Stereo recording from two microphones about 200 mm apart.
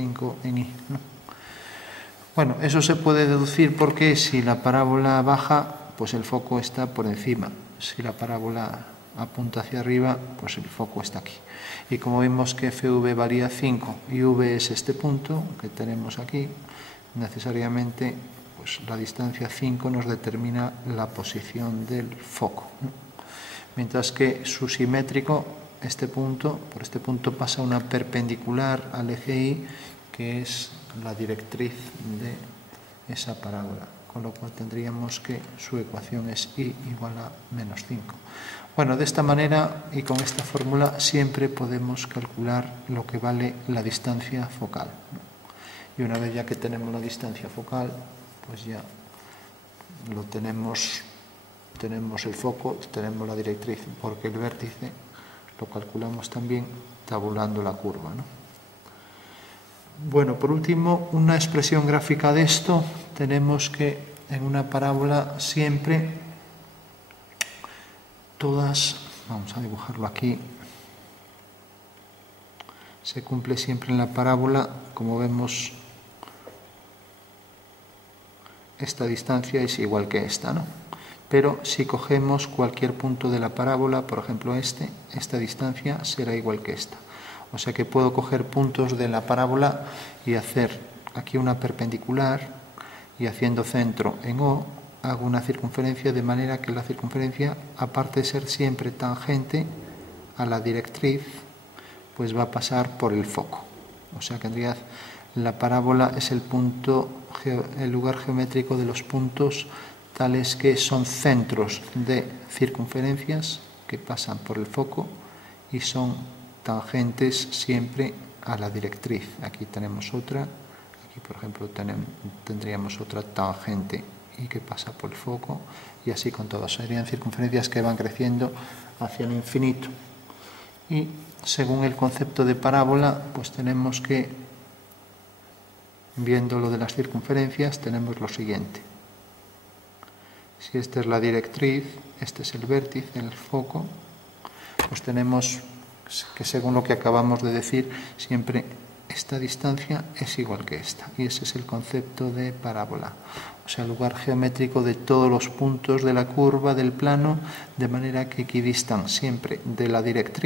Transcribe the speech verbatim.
cinco en y, ¿no? Bueno, eso se puede deducir porque si la parábola baja, pues el foco está por encima. Si la parábola apunta hacia arriba, pues el foco está aquí. Y como vemos que F V valía cinco y V es este punto que tenemos aquí, necesariamente pues la distancia cinco nos determina la posición del foco, ¿no? Mientras que su simétrico, este punto, por este punto pasa una perpendicular al eje Y, que es la directriz de esa parábola, con lo cual tendríamos que su ecuación es y igual a menos cinco. Bueno, de esta manera y con esta fórmula siempre podemos calcular lo que vale la distancia focal, ¿no? Y una vez ya que tenemos la distancia focal, pues ya lo tenemos, tenemos el foco, tenemos la directriz, porque el vértice lo calculamos también tabulando la curva, ¿no? Bueno, por último, una expresión gráfica de esto. Tenemos que en una parábola siempre todas, vamos a dibujarlo aquí, se cumple siempre en la parábola, como vemos, esta distancia es igual que esta, ¿no? Pero si cogemos cualquier punto de la parábola, por ejemplo este, esta distancia será igual que esta. O sea que puedo coger puntos de la parábola y hacer aquí una perpendicular y haciendo centro en O, hago una circunferencia de manera que la circunferencia, aparte de ser siempre tangente a la directriz, pues va a pasar por el foco. O sea que en realidad la parábola es el punto, el lugar geométrico de los puntos tales que son centros de circunferencias que pasan por el foco y son tangentes siempre a la directriz. Aquí tenemos otra, aquí por ejemplo tenemos, tendríamos otra tangente y que pasa por el foco, y así con todas. Serían circunferencias que van creciendo hacia el infinito. Y según el concepto de parábola, pues tenemos que, viendo lo de las circunferencias, tenemos lo siguiente. Si esta es la directriz, este es el vértice, el foco, pues tenemos que según lo que acabamos de decir, siempre esta distancia es igual que esta. Y ese es el concepto de parábola. O sea, el lugar geométrico de todos los puntos de la curva del plano, de manera que equidistan siempre de la directriz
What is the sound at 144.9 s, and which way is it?
Speech, centre (ahead or behind).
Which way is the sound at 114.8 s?
25° right (ahead or behind).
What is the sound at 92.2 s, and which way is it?
Speech, centre (ahead or behind).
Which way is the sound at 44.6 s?
15° right (ahead or behind).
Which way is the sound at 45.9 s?
Centre (ahead or behind).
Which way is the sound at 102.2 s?
Centre (ahead or behind).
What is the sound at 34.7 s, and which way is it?
Speech, centre (ahead or behind).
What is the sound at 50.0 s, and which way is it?
A man's voice, centre (ahead or behind).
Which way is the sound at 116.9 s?
Centre (ahead or behind).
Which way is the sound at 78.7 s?
Centre (ahead or behind).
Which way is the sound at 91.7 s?
Centre (ahead or behind).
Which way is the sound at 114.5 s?
15° right (ahead or behind).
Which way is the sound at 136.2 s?
Centre (ahead or behind).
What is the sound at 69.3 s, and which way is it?
Speech, 15° right (ahead or behind).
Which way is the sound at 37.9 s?
5° right (ahead or behind).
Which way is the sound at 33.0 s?
Centre (ahead or behind).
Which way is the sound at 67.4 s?
Centre (ahead or behind).